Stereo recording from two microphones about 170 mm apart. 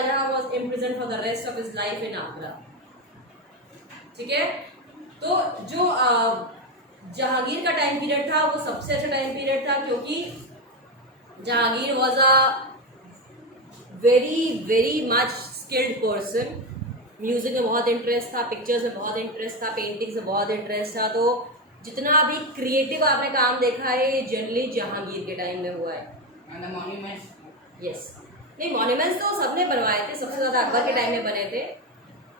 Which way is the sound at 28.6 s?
55° right (ahead or behind).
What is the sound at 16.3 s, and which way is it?
A woman's voice, 55° right (ahead or behind).